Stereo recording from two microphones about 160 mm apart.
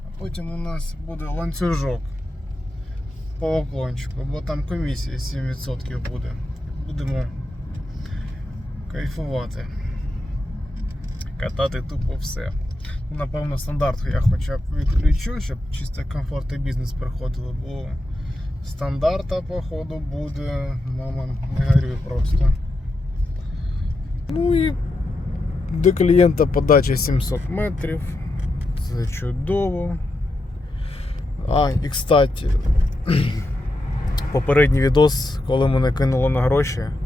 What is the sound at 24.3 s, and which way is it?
Speech, 35° left (ahead or behind).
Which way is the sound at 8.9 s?
Centre (ahead or behind).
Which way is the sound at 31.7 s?
25° left (ahead or behind).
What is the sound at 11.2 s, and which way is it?
Speech, 5° left (ahead or behind).